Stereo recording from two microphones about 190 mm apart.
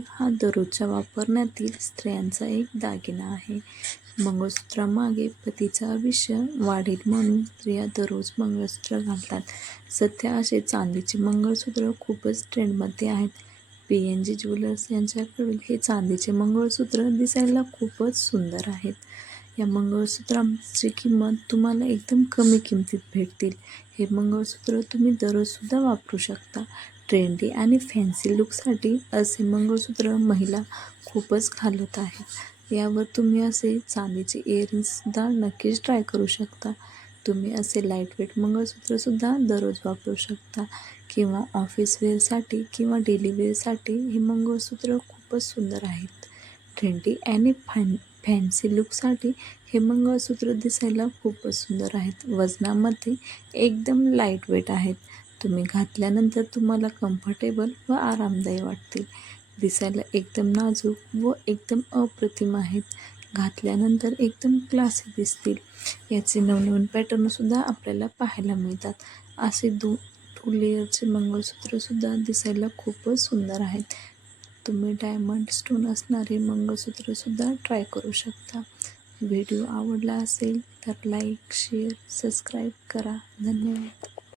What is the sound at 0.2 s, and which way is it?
Speech, 15° right (ahead or behind).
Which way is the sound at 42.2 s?
15° right (ahead or behind).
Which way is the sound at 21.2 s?
15° right (ahead or behind).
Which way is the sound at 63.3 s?
20° right (ahead or behind).